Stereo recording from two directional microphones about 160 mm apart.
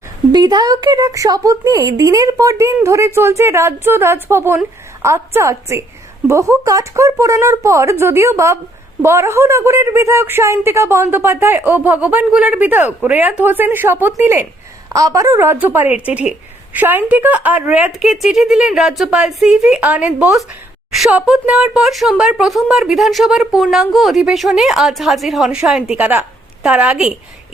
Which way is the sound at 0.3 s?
25° right (ahead or behind).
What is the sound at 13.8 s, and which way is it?
A woman's voice, 15° right (ahead or behind).